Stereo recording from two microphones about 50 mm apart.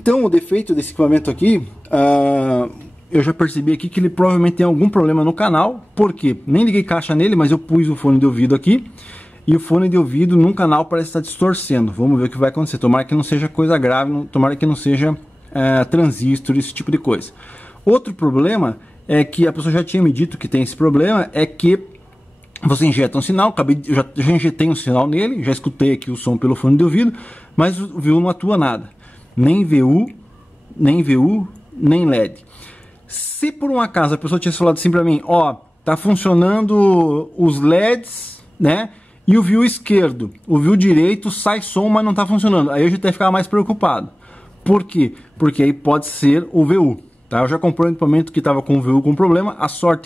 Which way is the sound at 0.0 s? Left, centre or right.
Left.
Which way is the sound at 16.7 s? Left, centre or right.
Left.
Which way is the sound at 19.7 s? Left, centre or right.
Left.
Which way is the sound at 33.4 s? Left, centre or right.
Left.